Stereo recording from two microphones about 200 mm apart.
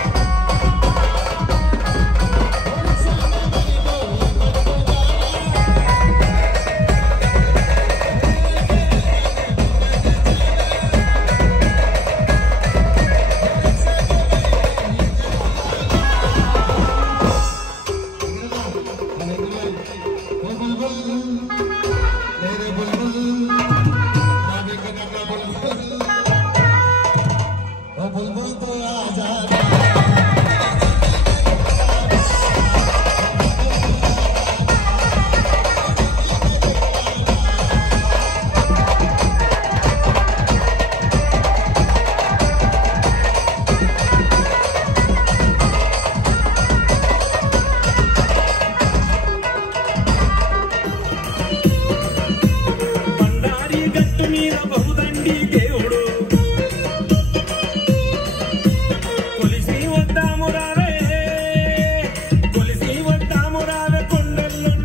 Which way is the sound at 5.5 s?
50° right (ahead or behind).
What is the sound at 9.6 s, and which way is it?
Music, 55° right (ahead or behind).